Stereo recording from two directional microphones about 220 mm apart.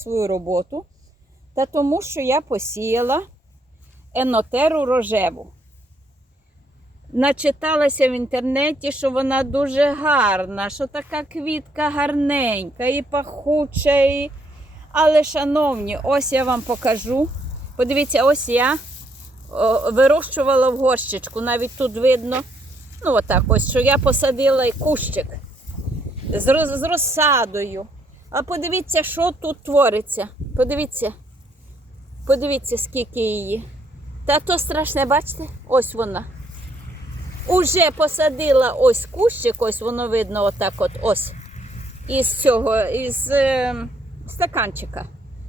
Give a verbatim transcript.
свою роботу, та тому, що я посіяла енотеру рожеву. Начиталася в інтернеті, що вона дуже гарна, що така квітка гарненька і пахуча. І... Але, шановні, ось я вам покажу. Подивіться, ось я о, вирощувала в горщичку. Навіть тут видно, ну отак ось, що я посадила і кущик з, з розсадою. А подивіться, що тут твориться. Подивіться. Подивіться, скільки її. Та то страшне, бачите? Ось вона. Уже посадила ось кущик, ось воно видно отак от, ось. Із цього, із е, стаканчика.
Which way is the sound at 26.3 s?
10° right (ahead or behind).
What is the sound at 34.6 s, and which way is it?
Speech, 10° right (ahead or behind).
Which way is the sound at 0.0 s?
15° right (ahead or behind).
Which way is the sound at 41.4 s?
30° left (ahead or behind).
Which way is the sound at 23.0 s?
10° right (ahead or behind).